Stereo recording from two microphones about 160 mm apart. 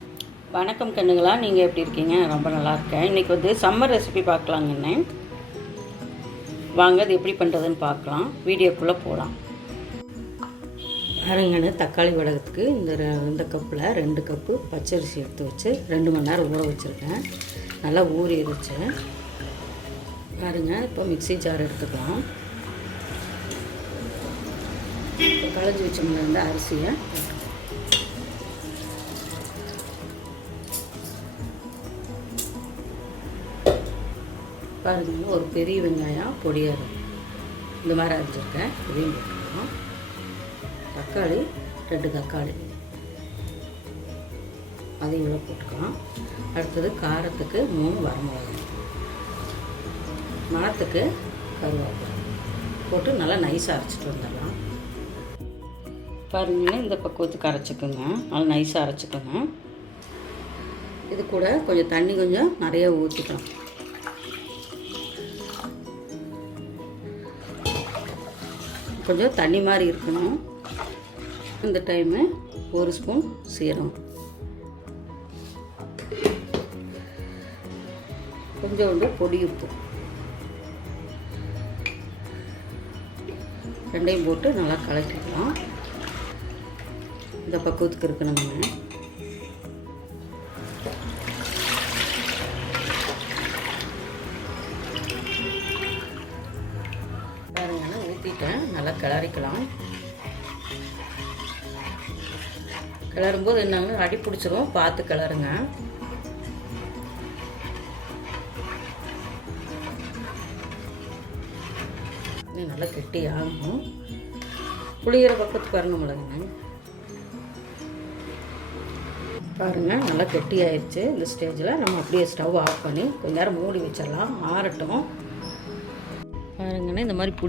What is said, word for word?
வணக்கம் கண்ணுங்களா, நீங்கள் எப்படி இருக்கீங்க? ரொம்ப நல்லா இருக்கேன். இன்றைக்கி வந்து சம்மர் ரெசிபி பார்க்கலாங்கண்ணே. வாங்க அது எப்படி பண்ணுறதுன்னு பார்க்கலாம். வீடியோக்குள்ளே போகலாம். பாருங்கன்னு தக்காளி வடகத்துக்கு இந்த இந்த கப்பில் ரெண்டு கப்பு பச்சரிசி எடுத்து வச்சு ரெண்டு மணி நேரம் ஊற வச்சுருக்கேன். நல்லா ஊறிடுச்சு. பாருங்க, இப்போ மிக்ஸி ஜார் எடுத்துக்கலாம். இப்போ களைஞ்சி வச்சோம்ல இந்த அரிசியை பாருங்க, ஒரு பெரிய வெங்காயம் பொடியாக இந்த மாதிரி அரைச்சிருக்கேன். இதையும் போட்டுக்கலாம். தக்காளி ரெண்டு தக்காளி அதையும் இவ்வளோ போட்டுக்கலாம். அடுத்தது காரத்துக்கு மூணு வரமிளகாய், மணத்துக்கு கருவேப்பிலை போட்டு நல்லா நைஸாக அரைச்சிட்டு வந்துடலாம். பாருங்க, இந்த பக்குவத்துக்கு அரைச்சிக்கோங்க. நல்லா நைஸாக அரைச்சிக்கோங்க. இது கூட கொஞ்சம் தண்ணி கொஞ்சம் நிறைய ஊற்றிக்கலாம். கொஞ்சம் தண்ணி மாதிரி இருக்கணும். இந்த டைமு ஒரு ஸ்பூன் சீரகம், கொஞ்சோண்டு பொடி உப்பு ரெண்டையும் போட்டு நல்லா கலக்கிக்கலாம். இந்த பக்குவத்துக்கு இருக்கணுங்க. ஊற்றிட்டேன். நல்லா கிளறிக்கலாம். கிளறும்போது என்னங்க அடி பிடிச்சிரும், பார்த்து கிளறுங்க. நல்லா கெட்டி ஆகணும். புளிகிற பக்கத்துக்கு வரணும்லங்க. பாருங்க, நல்லா கெட்டி ஆயிடுச்சு. இந்த ஸ்டேஜில் நம்ம அப்படியே ஸ்டவ் ஆஃப் பண்ணி கொஞ்ச நேரம் மூடி வச்சிடலாம், ஆறட்டும். பாருங்கண்ணே, இந்த மாதிரி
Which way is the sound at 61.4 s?
70° right (ahead or behind).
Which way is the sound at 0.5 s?
Centre (ahead or behind).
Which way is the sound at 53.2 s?
55° right (ahead or behind).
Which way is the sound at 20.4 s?
60° right (ahead or behind).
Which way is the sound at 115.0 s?
65° right (ahead or behind).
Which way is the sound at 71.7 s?
65° right (ahead or behind).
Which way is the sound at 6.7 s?
5° right (ahead or behind).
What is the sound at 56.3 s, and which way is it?
Speech, 5° right (ahead or behind).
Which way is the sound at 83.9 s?
70° right (ahead or behind).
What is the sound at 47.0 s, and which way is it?
A woman's voice, 60° right (ahead or behind).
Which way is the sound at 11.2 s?
50° right (ahead or behind).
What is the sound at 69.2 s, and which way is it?
Speech, 55° right (ahead or behind).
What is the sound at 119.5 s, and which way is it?
Speech, 55° right (ahead or behind).